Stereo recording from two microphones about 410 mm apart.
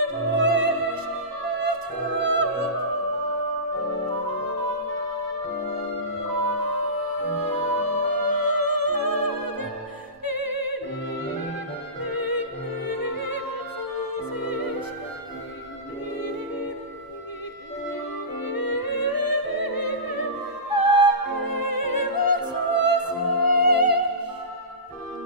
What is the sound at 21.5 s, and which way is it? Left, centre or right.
Opera, left.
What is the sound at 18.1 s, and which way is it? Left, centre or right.
Music, left.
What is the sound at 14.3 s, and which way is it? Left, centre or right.
Opera, left.